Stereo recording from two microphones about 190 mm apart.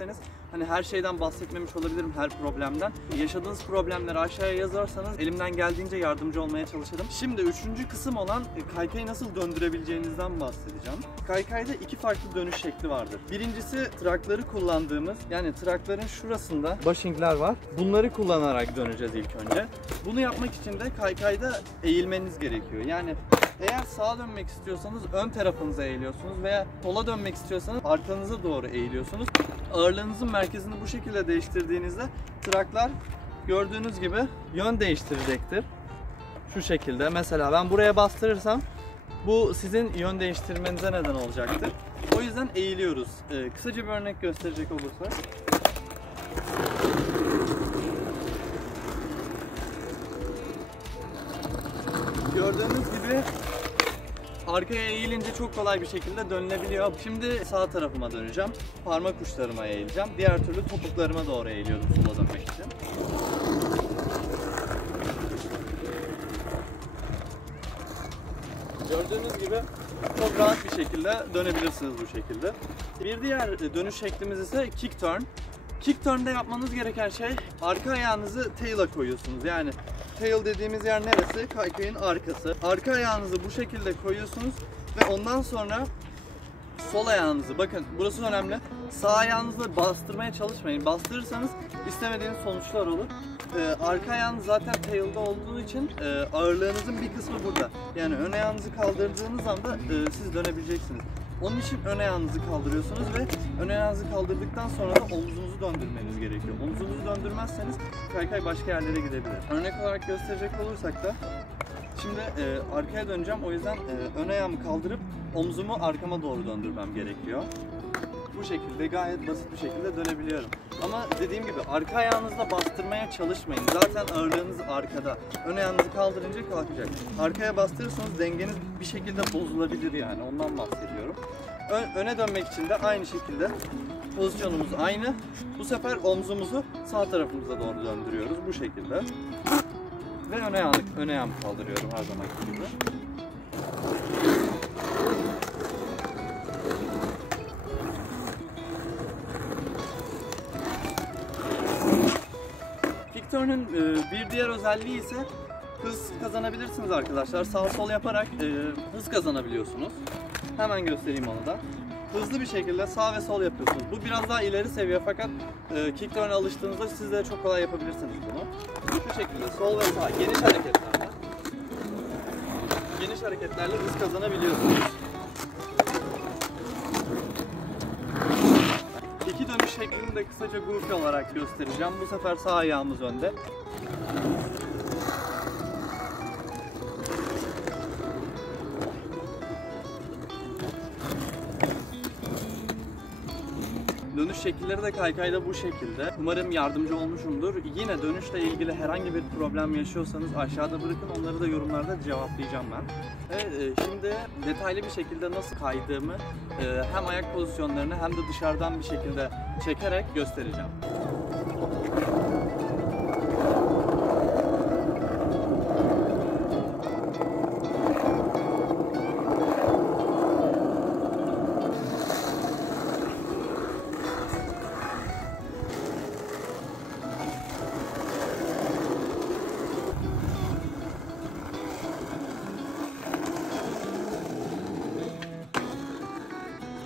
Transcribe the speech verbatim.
Hani her şeyden bahsetmemiş olabilirim, her problemden. Yaşadığınız problemleri aşağıya yazarsanız elimden geldiğince yardımcı olmaya çalışırım. Şimdi üçüncü kısım olan kaykayı nasıl döndürebileceğinizden bahsedeceğim. Kaykayda iki farklı dönüş şekli vardır. Birincisi trakları kullandığımız, yani trakların şurasında bushingler var. Bunları kullanarak döneceğiz ilk önce. Bunu yapmak için de kaykayda eğilmeniz gerekiyor. Yani eğer sağa dönmek istiyorsanız ön tarafınıza eğiliyorsunuz veya sola dönmek istiyorsanız arkanıza doğru eğiliyorsunuz. Ağırlığınızın merkezini bu şekilde değiştirdiğinizde traklar gördüğünüz gibi yön değiştirecektir. Şu şekilde. Mesela ben buraya bastırırsam bu sizin yön değiştirmenize neden olacaktır. O yüzden eğiliyoruz. Ee, kısaca bir örnek gösterecek olursak. Gördüğünüz gibi arkaya eğilince çok kolay bir şekilde dönülebiliyor. Şimdi sağ tarafıma döneceğim. Parmak uçlarıma eğileceğim. Diğer türlü topuklarıma doğru eğiliyorum sola dönmek için. Gördüğünüz gibi çok rahat bir şekilde dönebilirsiniz bu şekilde. Bir diğer dönüş şeklimiz ise kick turn. Kick turn'da yapmanız gereken şey arka ayağınızı tail'a koyuyorsunuz. Yani tail dediğimiz yer neresi? Kaykayın arkası. Arka ayağınızı bu şekilde koyuyorsunuz ve ondan sonra sol ayağınızı, bakın burası önemli, sağ ayağınızla bastırmaya çalışmayın. Bastırırsanız istemediğiniz sonuçlar olur. Ee, arka ayağınız zaten tail'da olduğu için e, ağırlığınızın bir kısmı burada. Yani ön ayağınızı kaldırdığınız anda e, siz dönebileceksiniz. Onun için ön ayağınızı kaldırıyorsunuz ve ön ayağınızı kaldırdıktan sonra da omuzunuzu döndürmeniz gerekiyor. Omuzunuzu döndürmezseniz kaykay başka yerlere gidebilir. Örnek olarak gösterecek olursak da şimdi e, arkaya döneceğim. O yüzden e, ön ayağımı kaldırıp omzumu arkama doğru döndürmem gerekiyor. Bu şekilde gayet basit bir şekilde dönebiliyorum. Ama dediğim gibi arka ayağınızla bastırmaya çalışmayın. Zaten ağırlığınız arkada. Ön ayağınızı kaldırınca kalkacak. Arkaya bastırırsanız dengeniz bir şekilde bozulabilir yani. Ondan bahsediyorum. Ön, öne dönmek için de aynı şekilde pozisyonumuz aynı. Bu sefer omzumuzu sağ tarafımıza doğru döndürüyoruz bu şekilde. Ve ön ayağımı, ön ayağımı kaldırıyorum her zamanki gibi. Kick turn'un bir diğer özelliği ise hız kazanabilirsiniz arkadaşlar. Sağ sol yaparak hız kazanabiliyorsunuz. Hemen göstereyim onu da. Hızlı bir şekilde sağ ve sol yapıyorsunuz. Bu biraz daha ileri seviye fakat kick turn'a alıştığınızda siz de çok kolay yapabilirsiniz bunu. Şu şekilde sol ve sağ geniş hareketlerle geniş hareketlerle hız kazanabiliyorsunuz. İki dönüş şeklini de kısaca goofy olarak göstereceğim. Bu sefer sağ ayağımız önde. Dönüş şekilleri de kaykayda bu şekilde. Umarım yardımcı olmuşumdur. Yine dönüşle ilgili herhangi bir problem yaşıyorsanız aşağıda bırakın. Onları da yorumlarda cevaplayacağım ben. Evet, şimdi detaylı bir şekilde nasıl kaydığımı hem ayak pozisyonlarını hem de dışarıdan bir şekilde çekerek göstereceğim.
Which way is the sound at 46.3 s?
10° left (ahead or behind).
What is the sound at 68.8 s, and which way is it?
Speech, 25° right (ahead or behind).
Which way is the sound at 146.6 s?
Centre (ahead or behind).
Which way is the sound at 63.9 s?
15° left (ahead or behind).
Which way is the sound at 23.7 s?
Centre (ahead or behind).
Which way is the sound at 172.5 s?
5° right (ahead or behind).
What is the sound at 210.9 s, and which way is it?
Music, centre (ahead or behind).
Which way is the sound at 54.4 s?
5° left (ahead or behind).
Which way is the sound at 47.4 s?
10° right (ahead or behind).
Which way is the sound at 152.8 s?
10° left (ahead or behind).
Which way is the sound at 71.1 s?
Centre (ahead or behind).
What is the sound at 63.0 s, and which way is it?
Vehicle, 30° left (ahead or behind).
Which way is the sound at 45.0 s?
15° left (ahead or behind).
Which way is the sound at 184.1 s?
10° left (ahead or behind).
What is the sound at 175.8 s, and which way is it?
Music, 5° left (ahead or behind).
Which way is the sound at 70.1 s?
Centre (ahead or behind).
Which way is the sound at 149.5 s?
10° right (ahead or behind).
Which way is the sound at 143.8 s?
15° left (ahead or behind).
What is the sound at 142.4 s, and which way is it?
Music, centre (ahead or behind).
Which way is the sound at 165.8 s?
Centre (ahead or behind).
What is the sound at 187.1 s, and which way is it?
Music, centre (ahead or behind).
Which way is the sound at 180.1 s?
10° left (ahead or behind).